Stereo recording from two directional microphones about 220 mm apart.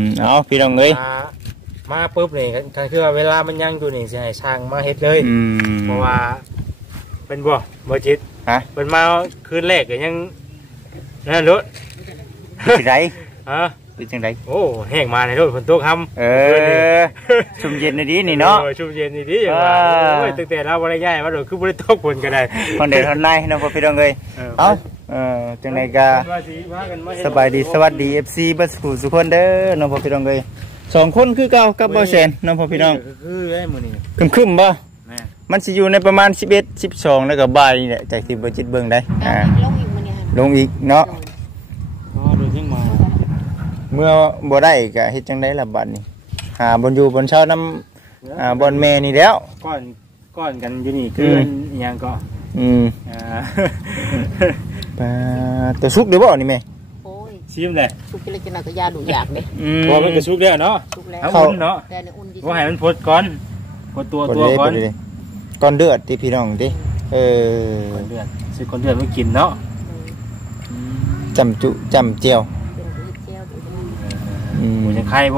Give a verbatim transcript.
เอาพี่น้องเอ้ยมาปุ๊บนี่ก็คือเวลามันยังอยู่นี่สิให้ช่างมาเฮ็ดเลยเพราะว่าเป็นบ่บ่จิตฮะเป็นมาคืนแรกก็ยังนั่นรถสิได้ฮะเป็นจังได๋โอ้แห้งมาในรถฝนตกค่ำเออชุ่มเย็นดีนี่เนาะชุ่มเย็นดีๆว่าโอ้ยตั้งแต่เราบ่ได้ย้ายมาโดดคือบ่ได้ตกฝนก็ได้คนเด็ดคนไล่เนาะพี่น้องเอ้ยเอ้าเออจังได๋ก็สบายดีสวัสดี เอฟ ซี เบิดทุกคนเด้อน้องพ่อพี่น้องเอ้ยสองคนคือเก่ากับบ่แซนน้องพ่อพี่น้องคือไอ้มื้อนี้คึมๆบ่มันสิอยู่ในประมาณสิบเอ็ด สิบสองแล้วก็บ่ายนี่แหละจากที่บ่จิตเบิ่งได้อ่าลงอีกเนาะอ๋อโดนทิ้งมาเมื่อบ่ได้ก็เฮ็ดจังได๋ล่ะบัดนี้หาบนอยู่บนเช้าน้ำอ่าบนแม่นี่แล้วก้อนก้อนกันอยู่นี่คืออีหยังก็อืมอ่าปลาตัวสุกเด้อบ่นี่แม่โอ้ยชิมเลยสุกกินเลยกินก็ยาดุอยากเด้พอมันก็สุกแล้วเนาะสุกแล้วเอาอุ่นเนาะแต่อุ่นดิบ่ให้มันพดก่อนพดตัวตัวก่อนก่อนเดือดที่พี่น้องดิเออก่อนเดือดสิก่อนเดือดไม่กินเนาะจำจุจำเจียวอืมมันจะไข่บ่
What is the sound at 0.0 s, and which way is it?
Speech, 30° right (ahead or behind).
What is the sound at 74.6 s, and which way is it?
Speech, 15° right (ahead or behind).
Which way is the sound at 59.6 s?
10° right (ahead or behind).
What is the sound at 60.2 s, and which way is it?
Speech, 25° right (ahead or behind).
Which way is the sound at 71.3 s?
20° right (ahead or behind).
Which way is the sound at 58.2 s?
15° left (ahead or behind).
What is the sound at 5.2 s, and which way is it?
Speech, 45° right (ahead or behind).